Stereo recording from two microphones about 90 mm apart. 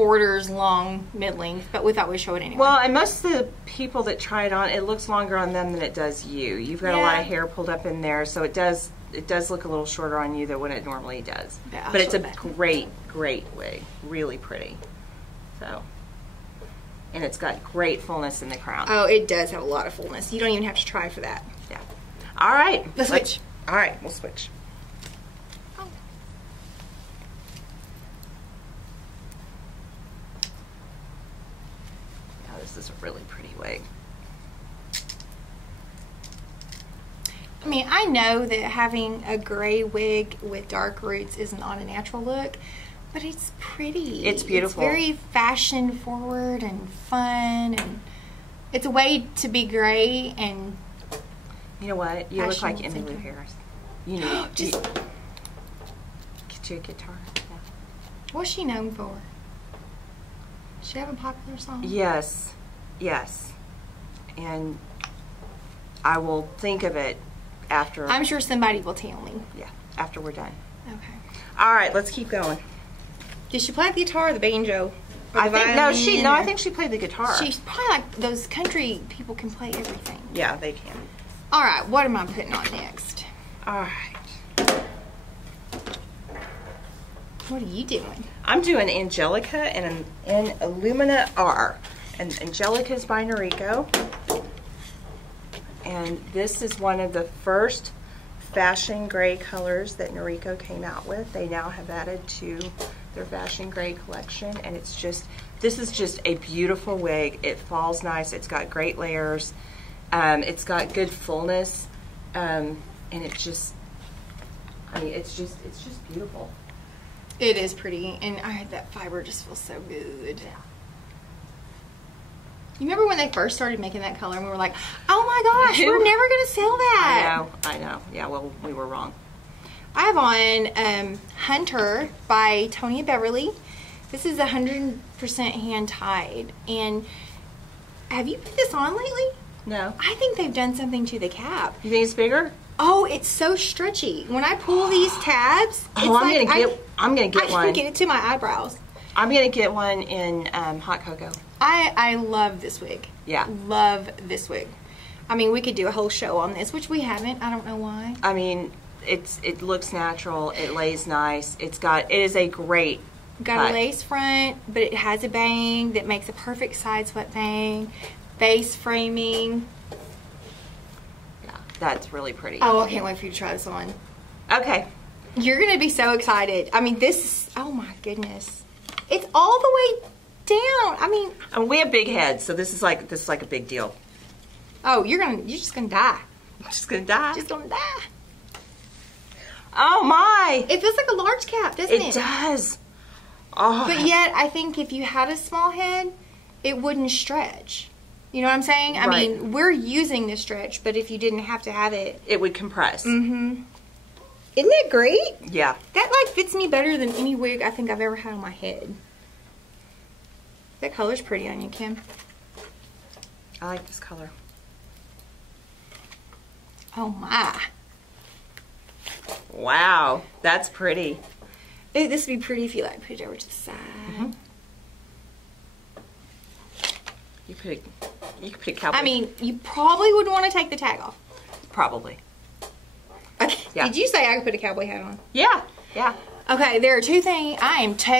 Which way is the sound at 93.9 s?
20° right (ahead or behind).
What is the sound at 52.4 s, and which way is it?
A woman's voice, 10° right (ahead or behind).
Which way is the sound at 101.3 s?
10° left (ahead or behind).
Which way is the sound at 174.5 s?
10° left (ahead or behind).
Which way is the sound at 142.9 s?
10° right (ahead or behind).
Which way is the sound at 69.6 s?
10° left (ahead or behind).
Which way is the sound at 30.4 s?
15° right (ahead or behind).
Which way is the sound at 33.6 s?
10° left (ahead or behind).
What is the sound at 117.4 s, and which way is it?
A woman's voice, 10° right (ahead or behind).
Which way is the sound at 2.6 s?
10° left (ahead or behind).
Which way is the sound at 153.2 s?
5° left (ahead or behind).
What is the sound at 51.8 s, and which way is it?
A woman's voice, 5° left (ahead or behind).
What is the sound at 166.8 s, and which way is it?
A woman's voice, 10° right (ahead or behind).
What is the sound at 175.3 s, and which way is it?
A woman's voice, 10° right (ahead or behind).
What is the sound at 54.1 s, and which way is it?
A woman's voice, 15° right (ahead or behind).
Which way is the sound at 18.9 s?
15° right (ahead or behind).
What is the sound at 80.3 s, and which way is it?
A woman's voice, 10° left (ahead or behind).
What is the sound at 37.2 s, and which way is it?
A woman's voice, 10° right (ahead or behind).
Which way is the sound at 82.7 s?
10° right (ahead or behind).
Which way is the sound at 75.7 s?
10° left (ahead or behind).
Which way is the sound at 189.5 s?
10° left (ahead or behind).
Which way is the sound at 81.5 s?
10° right (ahead or behind).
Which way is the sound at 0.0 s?
10° right (ahead or behind).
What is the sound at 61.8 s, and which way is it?
A woman's voice, 10° left (ahead or behind).